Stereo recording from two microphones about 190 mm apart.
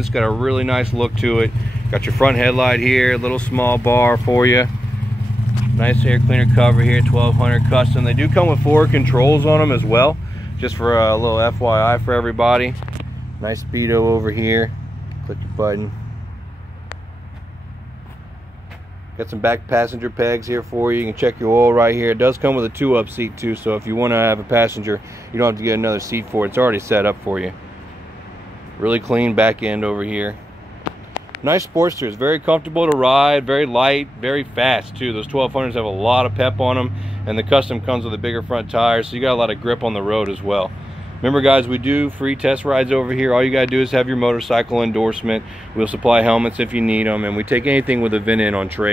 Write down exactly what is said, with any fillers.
It's got a really nice look to it. Got your front headlight here, little small bar for you. Nice air cleaner cover here, twelve hundred custom. They do come with four controls on them as well, just for a little F Y I for everybody. Nice speedo over here. Click your button. Got some back passenger pegs here for you. You can check your oil right here. It does come with a two-up seat too, so if you want to have a passenger, you don't have to get another seat for it. It's already set up for you. Really clean back end over here. Nice Sportster. It's very comfortable to ride, very light, very fast too. Those twelve hundreds have a lot of pep on them, and the custom comes with a bigger front tire, so you got a lot of grip on the road as well. Remember guys, we do free test rides over here. All you gotta do is have your motorcycle endorsement. We'll supply helmets if you need them, and we take anything with a V I N in on trade.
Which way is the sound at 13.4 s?
20° right (ahead or behind).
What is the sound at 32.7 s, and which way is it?
Speech, 5° right (ahead or behind).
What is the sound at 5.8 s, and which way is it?
Speech, 10° left (ahead or behind).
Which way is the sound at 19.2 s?
15° right (ahead or behind).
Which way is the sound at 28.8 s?
10° right (ahead or behind).